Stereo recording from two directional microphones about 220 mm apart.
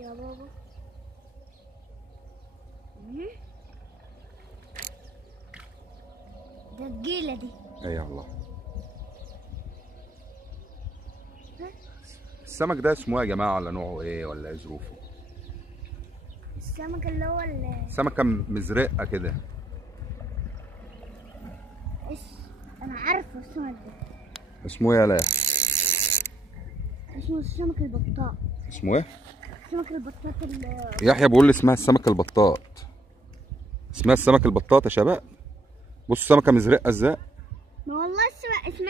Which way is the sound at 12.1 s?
10° right (ahead or behind).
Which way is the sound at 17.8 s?
10° right (ahead or behind).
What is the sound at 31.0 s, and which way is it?
Speech, centre (ahead or behind).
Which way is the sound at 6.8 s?
55° right (ahead or behind).